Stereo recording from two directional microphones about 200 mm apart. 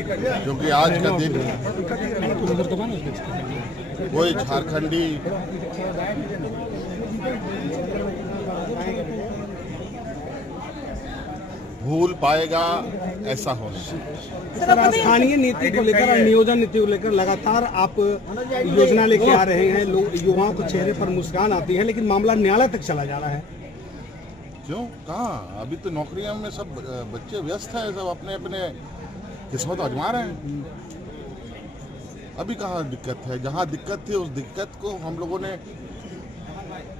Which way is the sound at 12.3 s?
30° right (ahead or behind).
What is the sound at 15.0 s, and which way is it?
A man's voice, 35° left (ahead or behind).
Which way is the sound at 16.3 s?
40° left (ahead or behind).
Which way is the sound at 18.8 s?
30° left (ahead or behind).